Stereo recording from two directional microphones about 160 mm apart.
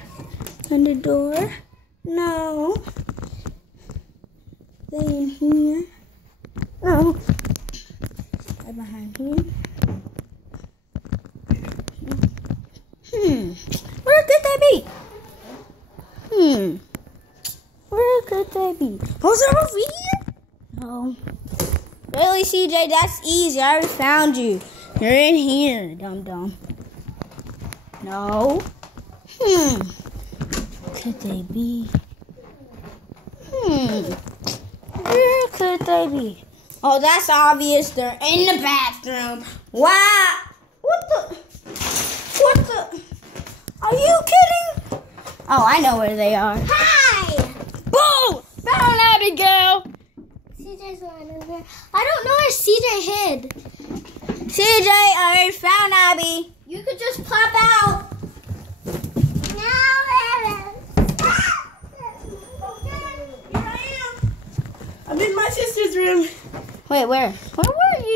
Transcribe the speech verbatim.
And the door. No. They in here. No. Right behind here. Hmm. Where could they be? Hmm. Where could they be? Was it over here? No. Really, C J? That's easy. I already found you. You're in here, dum dum. No. Hmm. Could they be? Hmm. Where could they be? Oh, that's obvious. They're in the bathroom. Wow. What the? What the? Are you kidding? Oh, I know where they are. Hi. Boom! Found Abigail. C J's right over there. I don't know where C J hid. C J, I already found Abby. You could just pop out. I'm in my sister's room. Wait, where? Where were you?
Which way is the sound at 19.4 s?
25° left (ahead or behind).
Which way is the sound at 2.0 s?
20° left (ahead or behind).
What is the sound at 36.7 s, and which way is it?
A woman's voice, 35° left (ahead or behind).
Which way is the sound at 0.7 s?
35° left (ahead or behind).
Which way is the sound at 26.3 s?
20° left (ahead or behind).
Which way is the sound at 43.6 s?
30° left (ahead or behind).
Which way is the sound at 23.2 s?
45° left (ahead or behind).